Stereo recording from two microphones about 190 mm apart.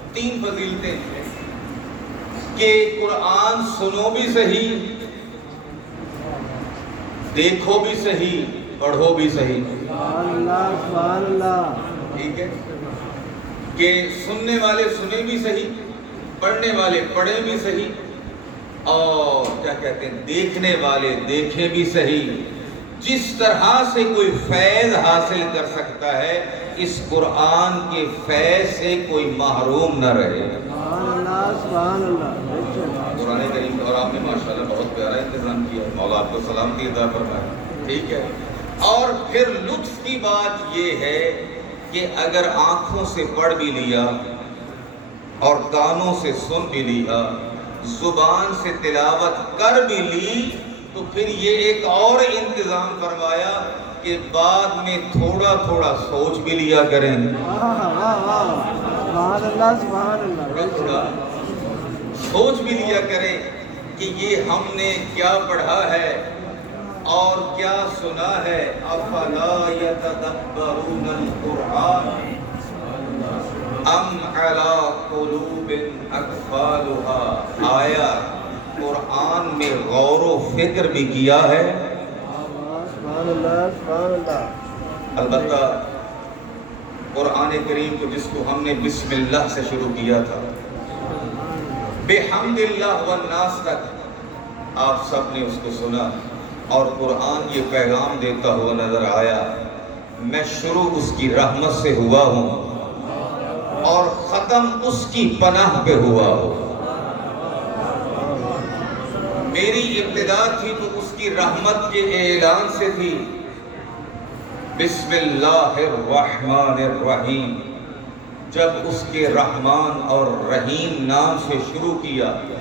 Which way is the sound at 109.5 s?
35° left (ahead or behind).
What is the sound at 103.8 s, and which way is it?
A man's voice, 35° left (ahead or behind).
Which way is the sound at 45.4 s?
35° left (ahead or behind).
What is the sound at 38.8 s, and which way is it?
Speech, 35° left (ahead or behind).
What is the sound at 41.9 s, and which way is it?
A man's voice, 35° left (ahead or behind).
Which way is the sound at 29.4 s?
35° left (ahead or behind).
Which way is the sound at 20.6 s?
35° left (ahead or behind).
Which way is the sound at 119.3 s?
35° left (ahead or behind).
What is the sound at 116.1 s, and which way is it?
A man's voice, 35° left (ahead or behind).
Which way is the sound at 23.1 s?
35° left (ahead or behind).